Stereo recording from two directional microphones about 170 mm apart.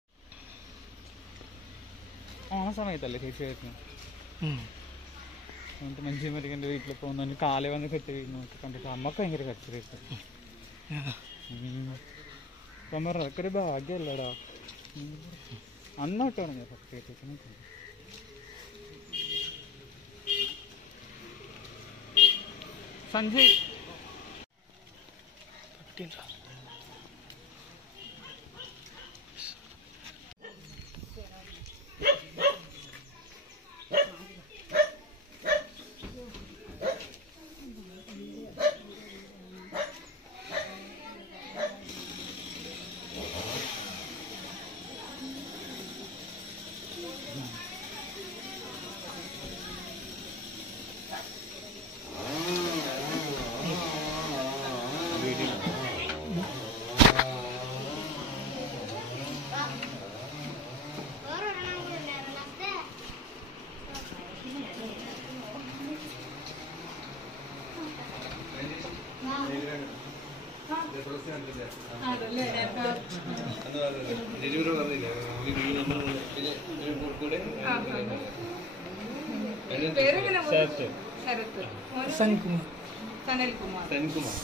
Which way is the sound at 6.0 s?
35° left (ahead or behind).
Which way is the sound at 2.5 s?
40° left (ahead or behind).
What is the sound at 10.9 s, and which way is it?
Speech, 10° right (ahead or behind).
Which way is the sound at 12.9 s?
45° left (ahead or behind).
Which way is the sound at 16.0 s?
45° left (ahead or behind).